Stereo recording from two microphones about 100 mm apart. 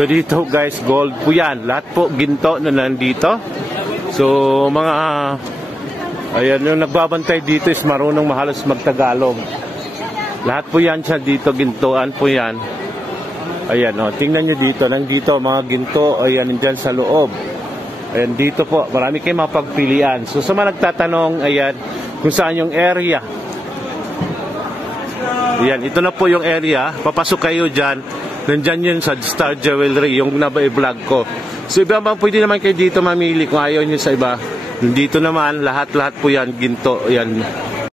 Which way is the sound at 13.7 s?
15° right (ahead or behind).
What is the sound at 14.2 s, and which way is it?
Speech, 30° right (ahead or behind).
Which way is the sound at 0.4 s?
20° right (ahead or behind).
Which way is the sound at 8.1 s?
15° right (ahead or behind).